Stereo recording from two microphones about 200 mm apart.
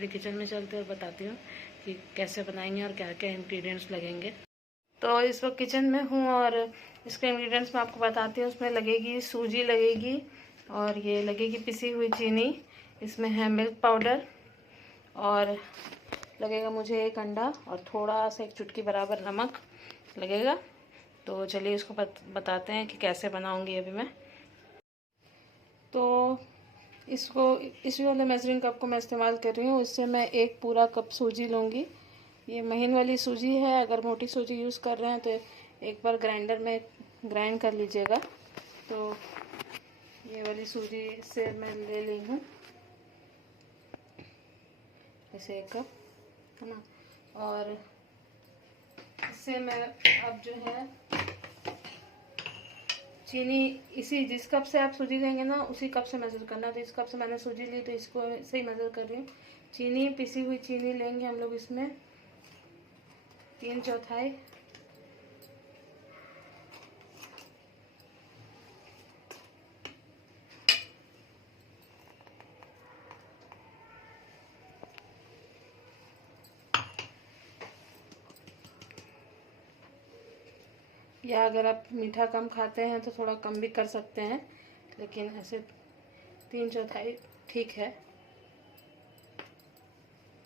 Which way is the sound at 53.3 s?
50° right (ahead or behind).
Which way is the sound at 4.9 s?
Centre (ahead or behind).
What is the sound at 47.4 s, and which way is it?
Speech, 50° right (ahead or behind).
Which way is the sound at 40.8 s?
45° right (ahead or behind).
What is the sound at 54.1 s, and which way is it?
Speech, 50° right (ahead or behind).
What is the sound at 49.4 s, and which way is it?
Speech, 50° right (ahead or behind).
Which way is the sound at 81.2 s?
45° right (ahead or behind).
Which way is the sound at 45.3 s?
35° right (ahead or behind).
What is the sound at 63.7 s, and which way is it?
Speech, 50° right (ahead or behind).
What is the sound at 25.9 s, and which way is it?
A woman's voice, 35° right (ahead or behind).